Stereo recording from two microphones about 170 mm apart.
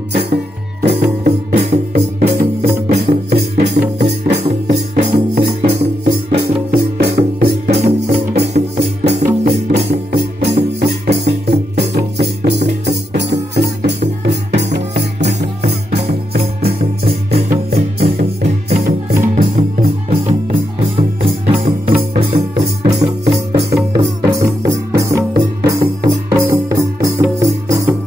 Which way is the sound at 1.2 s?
40° right (ahead or behind).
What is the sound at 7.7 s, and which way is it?
Music, 40° right (ahead or behind).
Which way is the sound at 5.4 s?
30° right (ahead or behind).